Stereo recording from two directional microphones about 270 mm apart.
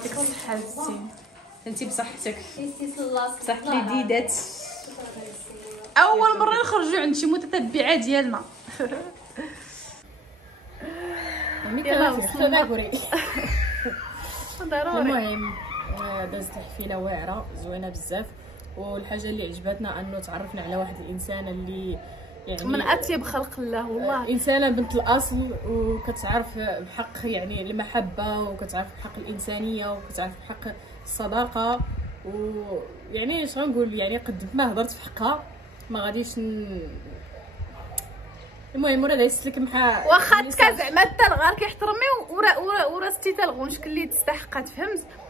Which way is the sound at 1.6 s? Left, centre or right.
Centre.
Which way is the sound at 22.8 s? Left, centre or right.
Centre.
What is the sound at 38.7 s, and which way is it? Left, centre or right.
A woman's voice, centre.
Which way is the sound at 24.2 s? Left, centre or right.
Centre.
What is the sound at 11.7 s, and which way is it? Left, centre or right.
Speech, centre.